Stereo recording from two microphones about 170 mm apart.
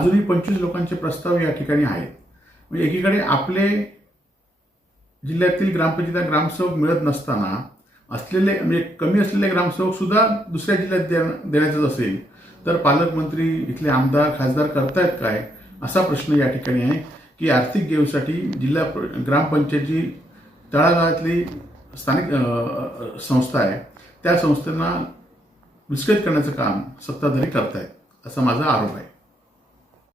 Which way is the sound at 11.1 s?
10° left (ahead or behind).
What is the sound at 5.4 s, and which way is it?
Speech, 10° left (ahead or behind).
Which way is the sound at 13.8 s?
10° left (ahead or behind).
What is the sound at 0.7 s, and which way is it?
Speech, 10° left (ahead or behind).